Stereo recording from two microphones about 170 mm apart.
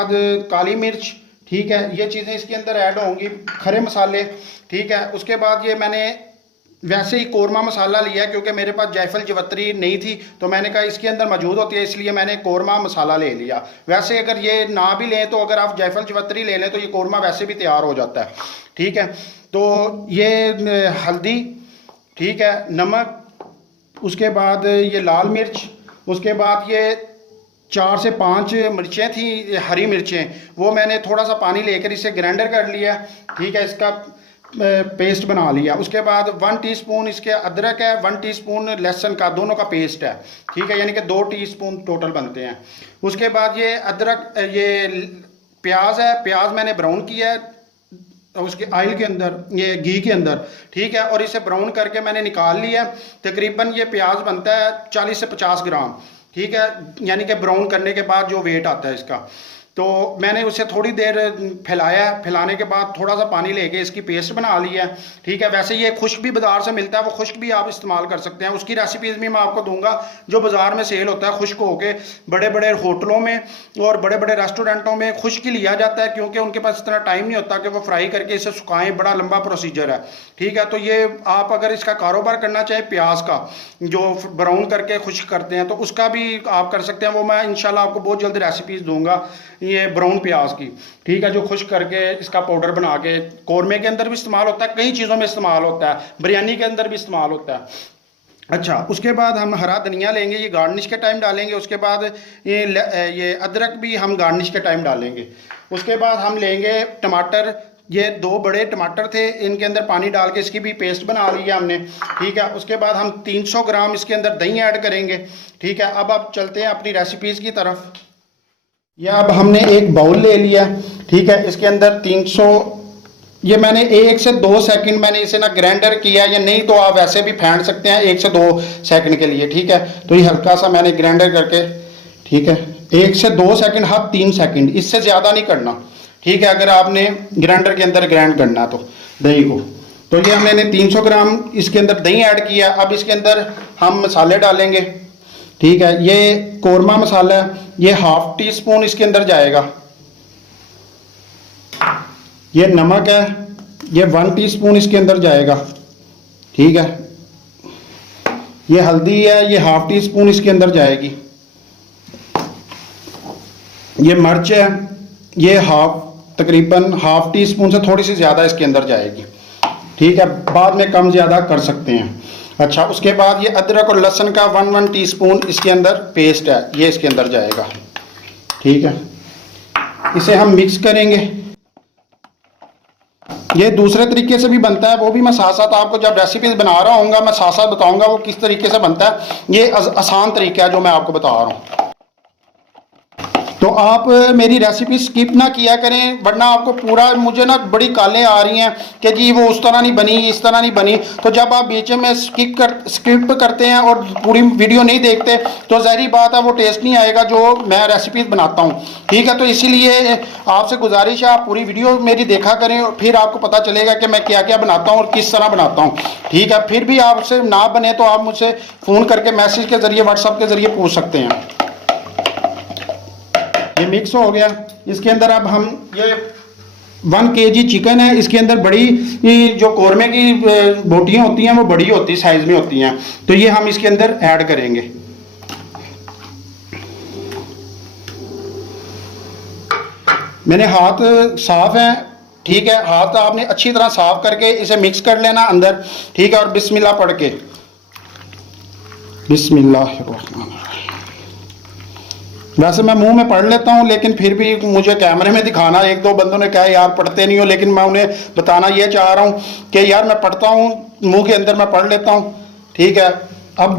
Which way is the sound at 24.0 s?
60° left (ahead or behind).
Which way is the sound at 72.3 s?
75° left (ahead or behind).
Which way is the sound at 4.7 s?
65° left (ahead or behind).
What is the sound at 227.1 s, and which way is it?
A man's voice, 50° left (ahead or behind).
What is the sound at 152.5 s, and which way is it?
Speech, 45° left (ahead or behind).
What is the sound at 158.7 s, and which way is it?
Speech, 35° left (ahead or behind).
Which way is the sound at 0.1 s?
50° left (ahead or behind).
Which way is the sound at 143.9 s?
40° left (ahead or behind).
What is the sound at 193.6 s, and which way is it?
A man's voice, 40° left (ahead or behind).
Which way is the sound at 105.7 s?
45° left (ahead or behind).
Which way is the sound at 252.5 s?
40° left (ahead or behind).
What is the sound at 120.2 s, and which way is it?
A man's voice, 35° left (ahead or behind).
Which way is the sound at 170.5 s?
40° left (ahead or behind).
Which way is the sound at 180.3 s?
45° left (ahead or behind).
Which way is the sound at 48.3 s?
75° left (ahead or behind).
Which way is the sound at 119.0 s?
45° left (ahead or behind).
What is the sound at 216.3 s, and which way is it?
Speech, 40° left (ahead or behind).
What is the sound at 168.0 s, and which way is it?
Speech, 45° left (ahead or behind).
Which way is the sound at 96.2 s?
70° left (ahead or behind).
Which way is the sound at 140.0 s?
60° left (ahead or behind).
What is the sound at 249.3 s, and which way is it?
A man's voice, 45° left (ahead or behind).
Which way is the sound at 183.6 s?
40° left (ahead or behind).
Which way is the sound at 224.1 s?
50° left (ahead or behind).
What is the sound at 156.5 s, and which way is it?
Speech, 45° left (ahead or behind).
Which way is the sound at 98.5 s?
75° left (ahead or behind).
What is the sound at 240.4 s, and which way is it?
A man's voice, 55° left (ahead or behind).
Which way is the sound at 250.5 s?
45° left (ahead or behind).